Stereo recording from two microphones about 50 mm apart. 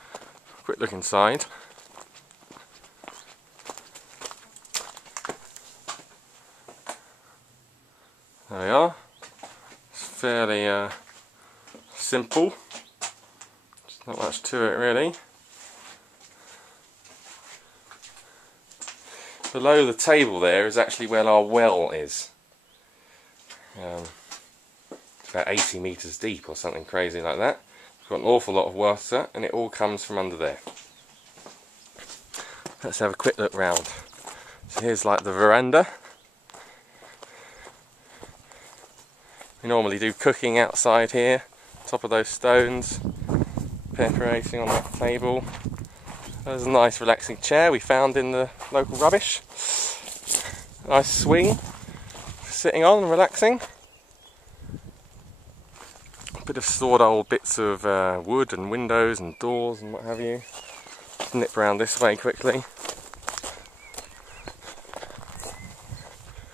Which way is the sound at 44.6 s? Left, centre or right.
Left.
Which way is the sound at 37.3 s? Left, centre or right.
Centre.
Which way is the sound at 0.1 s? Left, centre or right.
Left.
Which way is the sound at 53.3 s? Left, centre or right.
Centre.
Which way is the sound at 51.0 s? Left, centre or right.
Centre.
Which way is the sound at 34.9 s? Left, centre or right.
Centre.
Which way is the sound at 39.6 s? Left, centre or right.
Centre.